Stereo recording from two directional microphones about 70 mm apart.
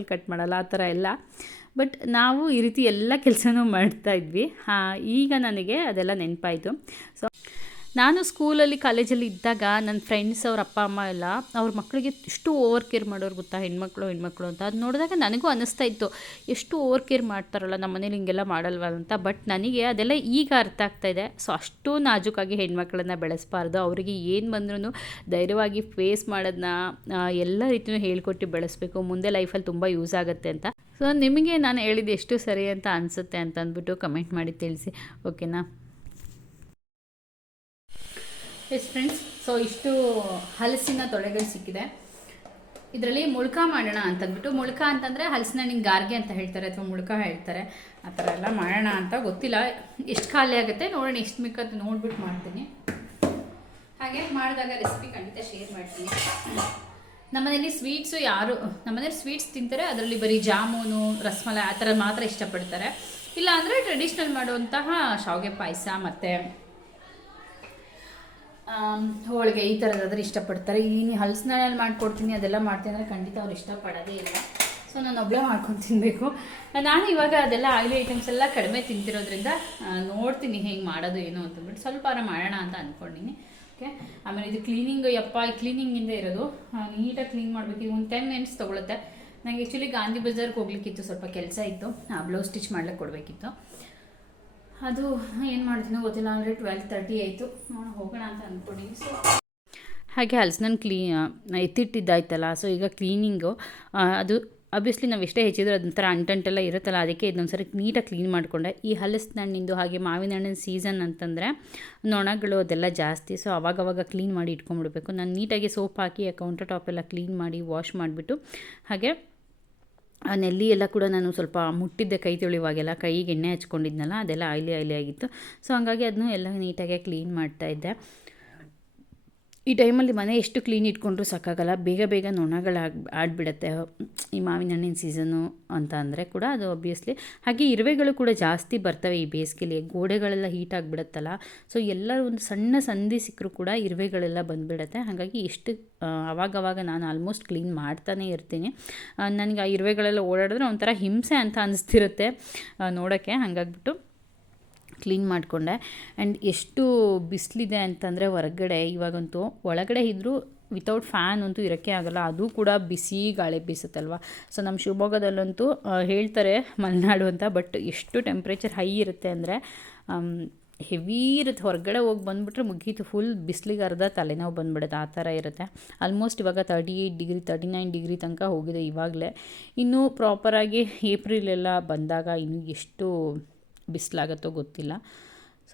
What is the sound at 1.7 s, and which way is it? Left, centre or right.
Speech, left.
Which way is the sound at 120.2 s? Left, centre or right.
Left.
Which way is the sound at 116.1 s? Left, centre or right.
Centre.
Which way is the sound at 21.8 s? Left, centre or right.
Centre.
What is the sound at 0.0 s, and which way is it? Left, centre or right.
A woman's voice, left.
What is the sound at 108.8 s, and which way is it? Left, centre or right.
A woman's voice, left.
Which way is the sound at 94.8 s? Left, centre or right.
Right.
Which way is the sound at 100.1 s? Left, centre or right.
Centre.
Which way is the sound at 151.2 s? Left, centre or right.
Left.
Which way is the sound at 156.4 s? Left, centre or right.
Left.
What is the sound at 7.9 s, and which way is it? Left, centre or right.
Speech, centre.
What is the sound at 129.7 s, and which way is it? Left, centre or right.
A woman's voice, centre.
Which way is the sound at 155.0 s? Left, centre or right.
Centre.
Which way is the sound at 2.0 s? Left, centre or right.
Left.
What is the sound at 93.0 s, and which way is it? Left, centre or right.
Speech, centre.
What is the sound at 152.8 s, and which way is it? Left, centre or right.
Speech, centre.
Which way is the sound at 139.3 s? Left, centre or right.
Left.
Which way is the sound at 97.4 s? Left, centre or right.
Right.